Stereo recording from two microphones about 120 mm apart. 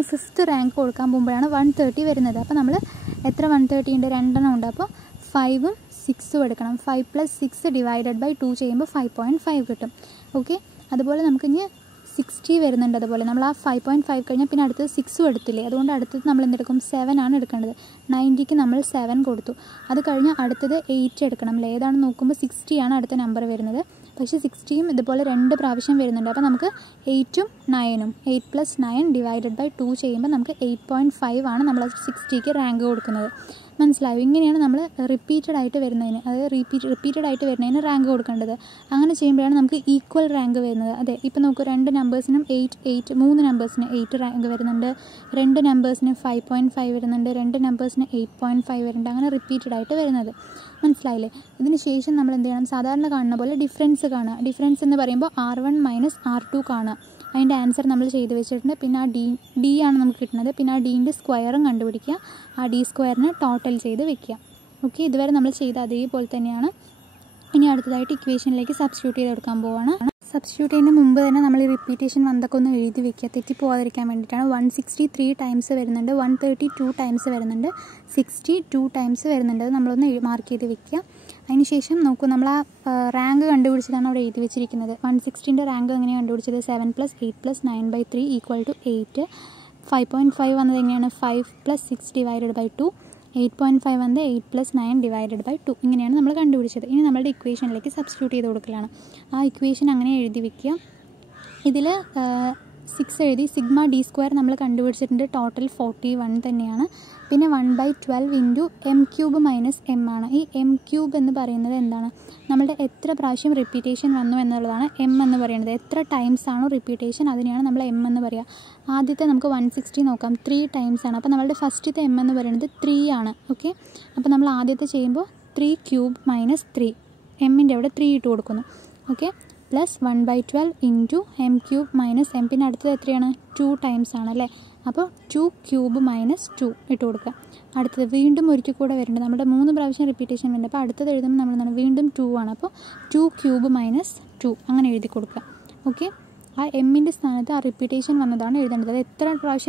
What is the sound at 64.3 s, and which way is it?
Speech, 45° right (ahead or behind).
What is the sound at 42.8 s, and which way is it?
A woman's voice, 40° right (ahead or behind).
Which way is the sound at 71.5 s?
35° right (ahead or behind).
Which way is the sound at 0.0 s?
25° right (ahead or behind).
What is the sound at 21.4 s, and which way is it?
Speech, 40° right (ahead or behind).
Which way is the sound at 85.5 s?
40° right (ahead or behind).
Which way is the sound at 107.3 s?
30° right (ahead or behind).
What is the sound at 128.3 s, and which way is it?
Speech, 45° right (ahead or behind).